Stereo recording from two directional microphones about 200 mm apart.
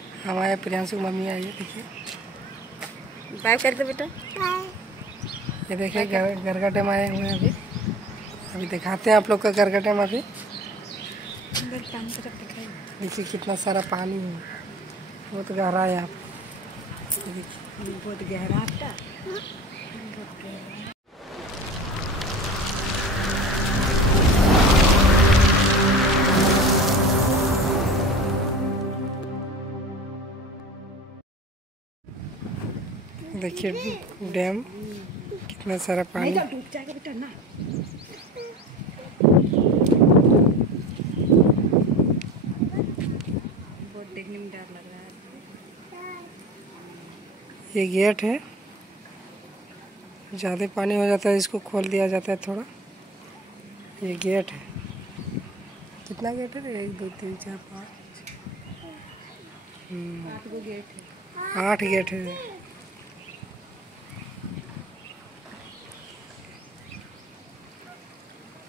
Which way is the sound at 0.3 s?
Centre (ahead or behind).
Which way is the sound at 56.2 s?
20° right (ahead or behind).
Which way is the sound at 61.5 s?
Centre (ahead or behind).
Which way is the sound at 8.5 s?
5° right (ahead or behind).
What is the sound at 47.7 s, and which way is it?
Speech, centre (ahead or behind).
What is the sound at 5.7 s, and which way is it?
Speech, 5° right (ahead or behind).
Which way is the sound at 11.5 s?
20° left (ahead or behind).